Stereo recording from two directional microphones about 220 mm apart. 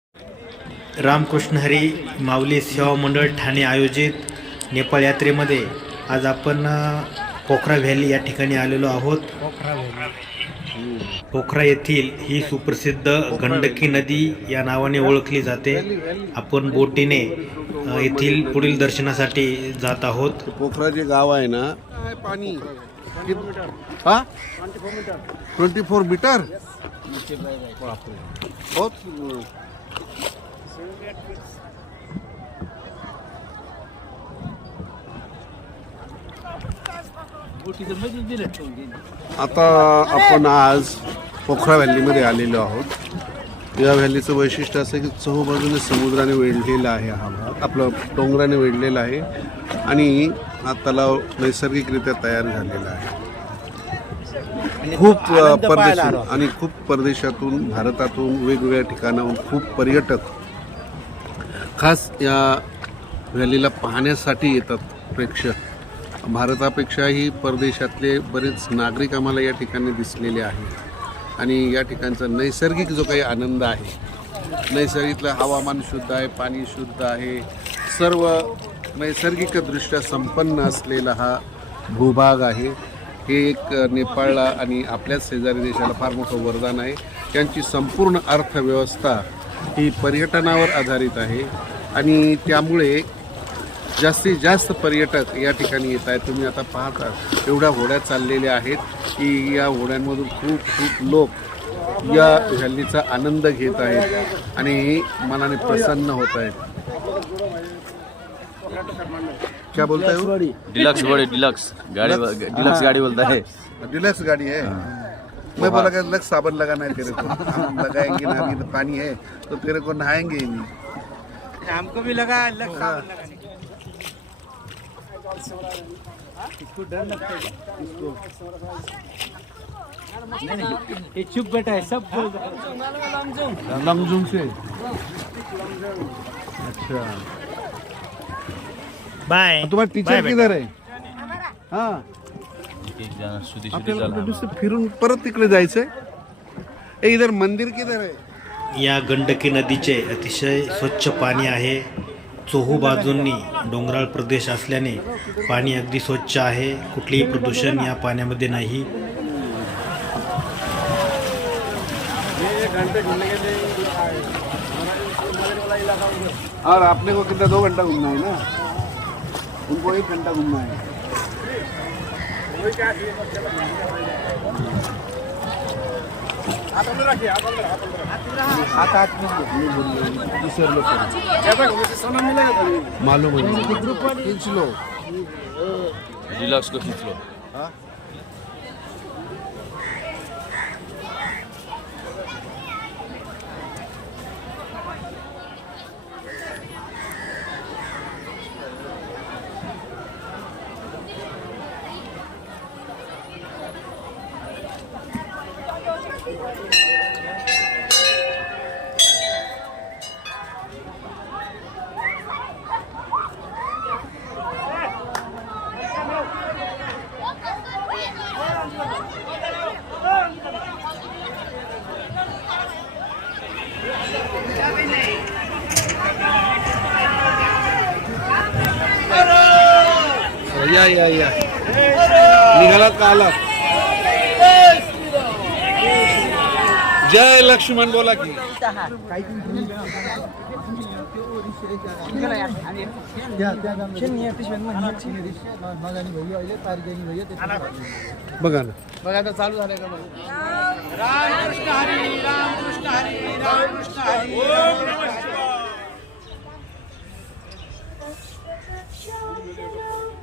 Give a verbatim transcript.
रामकृष्ण हरी माऊली सेवा मंडळ ठाणे आयोजित नेपाळ यात्रेमध्ये आज आपण पोखरा व्हॅली या ठिकाणी आलेलो आहोत। पोखरा येथील ही सुप्रसिद्ध गंडकी नदी या नावाने ओळखली जाते। आपण बोटीने येथील पुढील दर्शनासाठी जात आहोत। पोखरा जे गाव आहे ना, पाणी हा चोवीस मीटर बहुत आता आपण आज पोखरा व्हॅलीमध्ये आलेलो आहोत। या व्हॅलीचं वैशिष्ट्य असं की चहूबाजूने समुद्राने वेढलेला आहे, हा भाग आपलं डोंगराने वेढलेला आहे आणि हा तलाव नैसर्गिकरित्या तयार झालेला आहे। खूप परदेशातून आणि खूप परदेशातून भारतातून वेगवेगळ्या ठिकाणाहून खूप पर्यटक खास या व्हॅलीला पाहण्यासाठी येतात प्रेक्षक। भारतापेक्षाही परदेशातले बरेच नागरिक आम्हाला या ठिकाणी दिसलेले आहेत आणि या ठिकाणचा नैसर्गिक जो काही आनंद आहे, नैसर्गिकलं हवामान शुद्ध आहे, पाणी शुद्ध आहे, सर्व नैसर्गिकदृष्ट्या संपन्न असलेला हा भूभाग आहे। हे एक नेपाळला आणि आपल्याच शेजारी देशाला फार मोठं वरदान आहे। त्यांची संपूर्ण अर्थव्यवस्था ही पर्यटनावर आधारित आहे आणि त्यामुळे जास्तीत जास्त पर्यटक या ठिकाणी येत आहेत। तुम्ही आता पाहता एवढ्या होड्या चाललेल्या आहेत की या होड्यांमधून खूप खूप लोक या व्हॅलीचा आनंद घेत आहेत आणि मनाने प्रसन्न होत आहेत। क्या बोलता है वो? डिलक्स बड़ी डिलक्स गाड़ी डिलक्स गाड़ी बोलता है। डिलक्स गाड़ी है। मैं बोला कि लक्स साबन लगाना है तेरे को, हम लगाएंगे ना, अभी तो पानी है तो तेरे को नहाएंगे ही नहीं। हमको भी लगा लक्स साबन लगाने। इसको डर लगता है इसको? नहीं नहीं, ये चुप बैठा है, सब बोल रहा है लमजुम से। अच्छा बाय। तुम्हारा टीचर किधर आहे? हां, आपल्याला दुसरं फिरून परत तिकडे जायचंय। ए इधर मंदिर किधर आहे? या गंडकी नदीचे अतिशय स्वच्छ पाणी आहे। चोहू बाजूंनी डोंगराळ प्रदेश असल्याने पाणी अगदी स्वच्छ आहे, कुठलेही प्रदूषण या पाण्यामध्ये नाही। और आपने को कितना दो घंटा घूमना है ना, उनको एक घंटा घूमना है। मालूम खींच लो, डिलक्स को खींच लो। या या या निघालात का आलात? जय लक्ष्मण बोला की बघा ना, बघा आता चालू झालं का? रामकृष्ण हरी रामकृष्ण हरी रामकृष्ण हरी ओम नमः शिवाय।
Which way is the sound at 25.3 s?
15° left (ahead or behind).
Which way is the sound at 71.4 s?
Centre (ahead or behind).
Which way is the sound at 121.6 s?
10° right (ahead or behind).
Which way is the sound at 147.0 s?
5° right (ahead or behind).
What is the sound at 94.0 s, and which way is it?
Speech, 5° left (ahead or behind).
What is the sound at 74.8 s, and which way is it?
Speech, centre (ahead or behind).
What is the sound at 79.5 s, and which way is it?
Speech, 10° left (ahead or behind).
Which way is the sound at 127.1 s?
30° left (ahead or behind).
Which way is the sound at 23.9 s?
5° left (ahead or behind).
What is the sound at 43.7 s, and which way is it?
Speech, centre (ahead or behind).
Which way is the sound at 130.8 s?
5° left (ahead or behind).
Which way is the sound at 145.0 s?
5° left (ahead or behind).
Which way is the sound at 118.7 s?
10° right (ahead or behind).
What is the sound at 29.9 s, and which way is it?
Speech, 25° left (ahead or behind).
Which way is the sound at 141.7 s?
5° left (ahead or behind).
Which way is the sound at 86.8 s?
5° left (ahead or behind).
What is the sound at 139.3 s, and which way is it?
Speech, 5° right (ahead or behind).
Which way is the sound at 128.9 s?
30° left (ahead or behind).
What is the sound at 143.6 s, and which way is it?
A man's voice, 5° right (ahead or behind).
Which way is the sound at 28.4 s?
25° left (ahead or behind).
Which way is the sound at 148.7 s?
Centre (ahead or behind).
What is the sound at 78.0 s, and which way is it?
Speech, centre (ahead or behind).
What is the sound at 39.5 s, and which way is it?
Speech, 10° left (ahead or behind).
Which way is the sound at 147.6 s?
10° left (ahead or behind).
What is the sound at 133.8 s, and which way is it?
Speech, 10° right (ahead or behind).